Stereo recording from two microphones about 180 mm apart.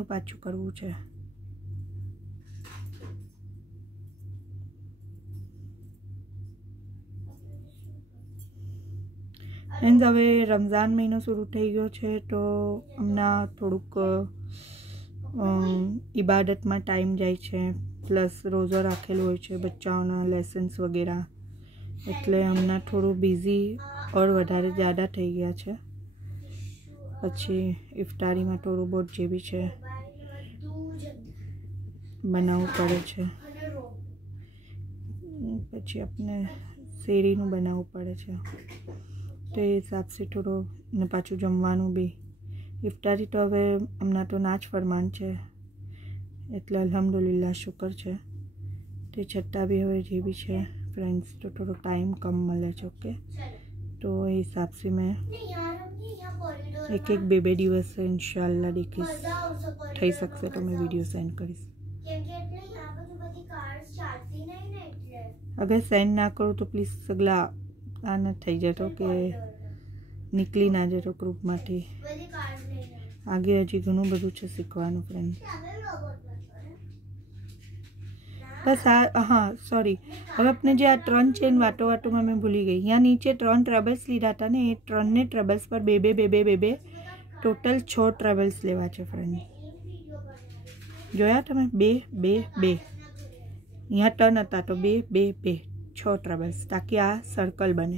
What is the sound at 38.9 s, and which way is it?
Scratching, 40° right (ahead or behind).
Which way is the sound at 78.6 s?
40° right (ahead or behind).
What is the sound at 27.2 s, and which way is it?
Music, 40° right (ahead or behind).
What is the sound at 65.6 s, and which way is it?
Speech, 35° right (ahead or behind).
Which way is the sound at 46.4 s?
40° right (ahead or behind).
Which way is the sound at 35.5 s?
40° right (ahead or behind).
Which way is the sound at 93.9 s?
40° right (ahead or behind).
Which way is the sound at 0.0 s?
30° right (ahead or behind).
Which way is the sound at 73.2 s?
35° right (ahead or behind).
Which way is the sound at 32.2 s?
40° right (ahead or behind).